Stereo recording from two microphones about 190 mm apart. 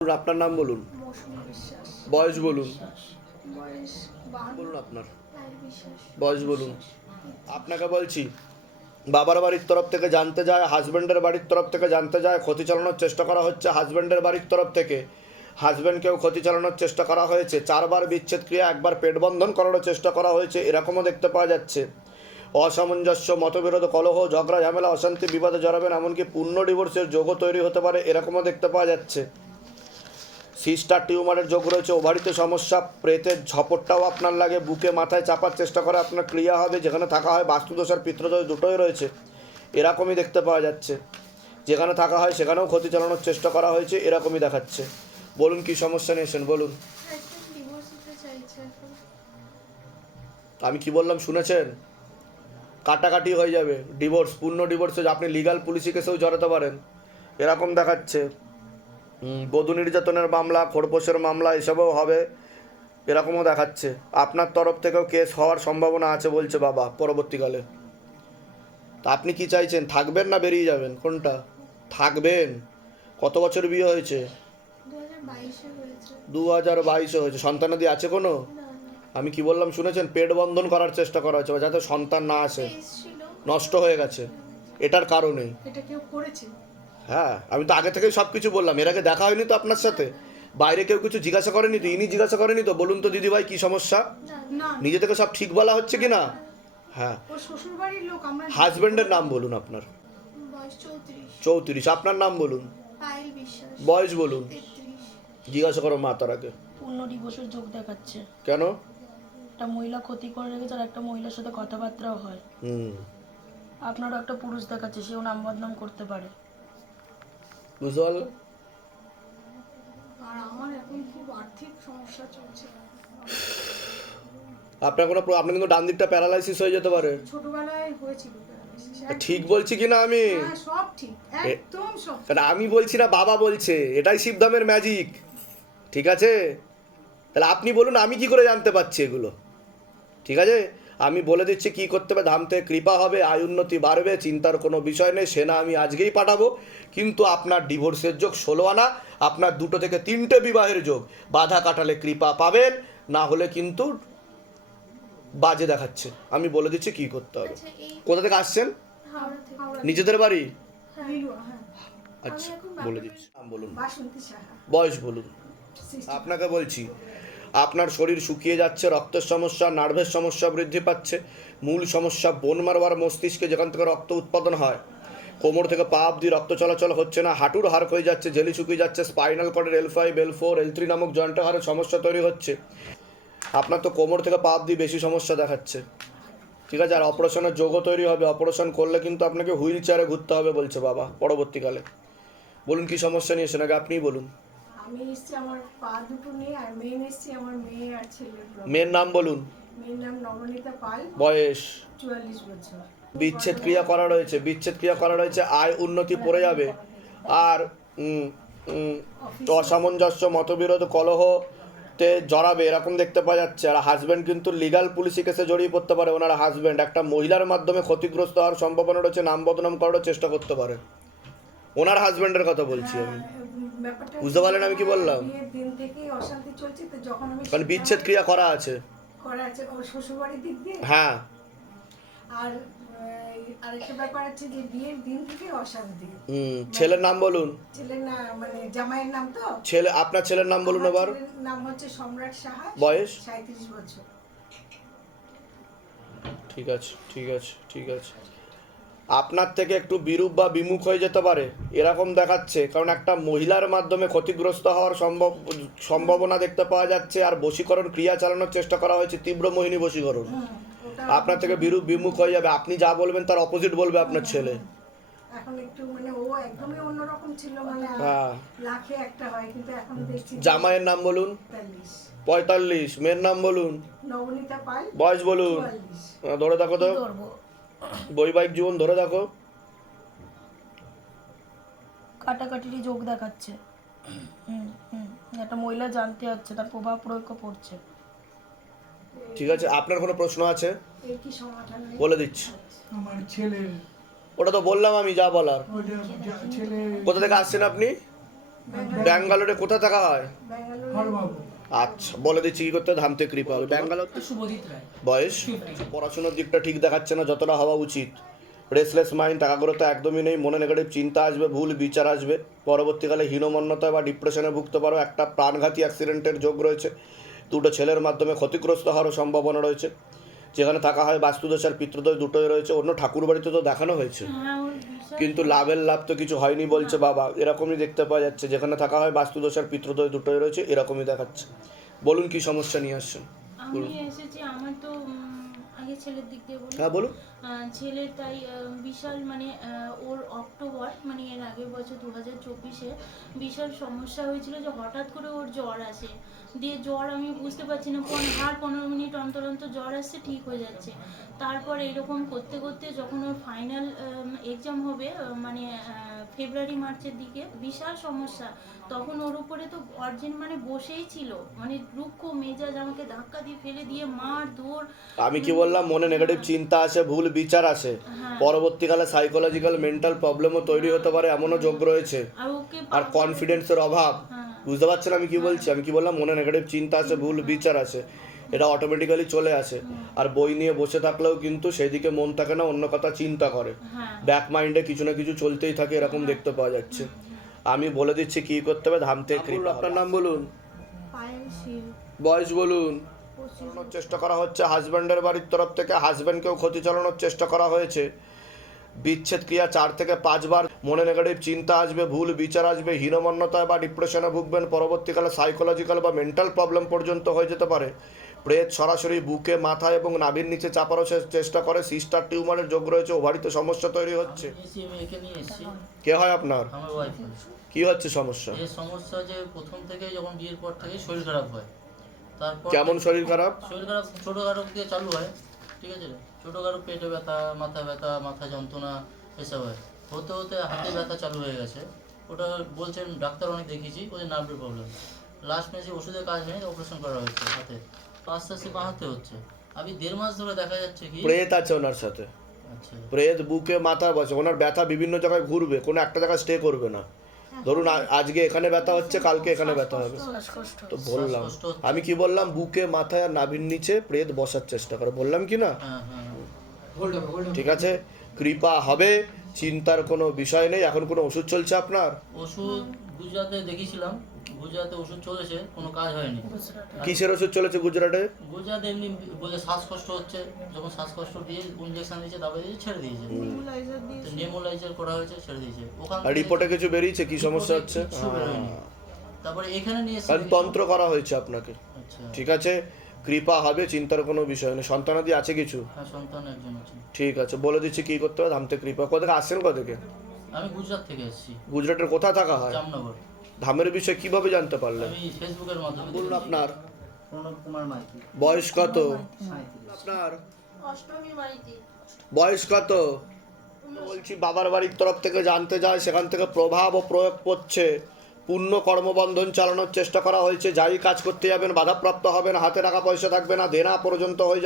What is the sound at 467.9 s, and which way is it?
Speech, 45° left (ahead or behind).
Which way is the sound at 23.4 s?
35° left (ahead or behind).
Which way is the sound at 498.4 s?
45° left (ahead or behind).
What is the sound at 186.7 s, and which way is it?
Speech, 45° left (ahead or behind).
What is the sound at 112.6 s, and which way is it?
A man's voice, 40° left (ahead or behind).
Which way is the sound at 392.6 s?
55° left (ahead or behind).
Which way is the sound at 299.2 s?
45° left (ahead or behind).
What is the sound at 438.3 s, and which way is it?
Speech, 10° left (ahead or behind).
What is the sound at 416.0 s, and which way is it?
Speech, 45° left (ahead or behind).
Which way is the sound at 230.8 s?
45° left (ahead or behind).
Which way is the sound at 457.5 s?
40° left (ahead or behind).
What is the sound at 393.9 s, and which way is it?
Speech, 35° left (ahead or behind).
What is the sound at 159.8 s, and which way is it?
A man's voice, 50° left (ahead or behind).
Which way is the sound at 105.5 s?
35° left (ahead or behind).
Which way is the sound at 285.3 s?
5° left (ahead or behind).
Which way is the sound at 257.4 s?
35° left (ahead or behind).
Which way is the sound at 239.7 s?
45° left (ahead or behind).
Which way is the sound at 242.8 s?
45° left (ahead or behind).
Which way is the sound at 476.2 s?
40° left (ahead or behind).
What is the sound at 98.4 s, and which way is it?
A man's voice, 40° left (ahead or behind).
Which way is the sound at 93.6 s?
45° left (ahead or behind).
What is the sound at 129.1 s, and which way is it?
A man's voice, 45° left (ahead or behind).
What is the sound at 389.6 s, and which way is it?
A man's voice, 50° left (ahead or behind).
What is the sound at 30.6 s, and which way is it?
A man's voice, 30° left (ahead or behind).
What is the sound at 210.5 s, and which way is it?
Speech, 35° left (ahead or behind).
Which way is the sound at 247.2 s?
40° left (ahead or behind).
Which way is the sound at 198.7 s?
40° left (ahead or behind).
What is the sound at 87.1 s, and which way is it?
A man's voice, 35° left (ahead or behind).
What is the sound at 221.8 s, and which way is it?
A man's voice, 45° left (ahead or behind).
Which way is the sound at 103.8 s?
40° left (ahead or behind).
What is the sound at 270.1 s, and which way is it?
Speech, 45° left (ahead or behind).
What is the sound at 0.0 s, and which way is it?
A man's voice, 45° left (ahead or behind).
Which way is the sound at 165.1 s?
40° left (ahead or behind).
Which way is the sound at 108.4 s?
35° left (ahead or behind).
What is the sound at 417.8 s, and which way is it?
Speech, 45° left (ahead or behind).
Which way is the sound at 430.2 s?
15° left (ahead or behind).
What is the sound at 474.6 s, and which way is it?
A man's voice, 10° left (ahead or behind).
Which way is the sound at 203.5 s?
40° left (ahead or behind).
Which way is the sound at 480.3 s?
40° left (ahead or behind).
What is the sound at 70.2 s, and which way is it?
A man's voice, 35° left (ahead or behind).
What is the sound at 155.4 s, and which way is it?
A man's voice, 35° left (ahead or behind).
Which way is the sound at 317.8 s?
30° left (ahead or behind).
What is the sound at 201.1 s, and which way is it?
Speech, 40° left (ahead or behind).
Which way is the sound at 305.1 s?
40° left (ahead or behind).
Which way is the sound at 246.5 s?
40° left (ahead or behind).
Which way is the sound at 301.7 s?
40° left (ahead or behind).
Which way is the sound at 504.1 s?
40° left (ahead or behind).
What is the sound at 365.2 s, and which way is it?
A man's voice, 35° left (ahead or behind).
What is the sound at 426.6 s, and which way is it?
Speech, 10° left (ahead or behind).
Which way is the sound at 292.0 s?
40° left (ahead or behind).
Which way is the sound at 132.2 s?
45° left (ahead or behind).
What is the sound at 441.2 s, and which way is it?
A man's voice, 40° left (ahead or behind).